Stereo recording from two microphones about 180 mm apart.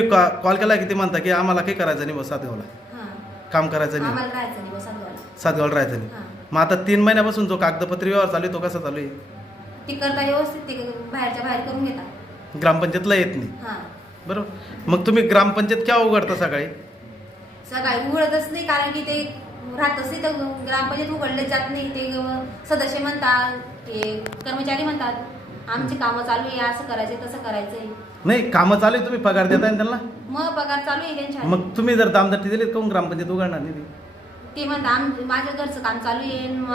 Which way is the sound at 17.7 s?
20° right (ahead or behind).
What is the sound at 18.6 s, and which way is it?
A woman's voice, 20° right (ahead or behind).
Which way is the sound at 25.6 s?
5° left (ahead or behind).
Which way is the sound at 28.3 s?
Centre (ahead or behind).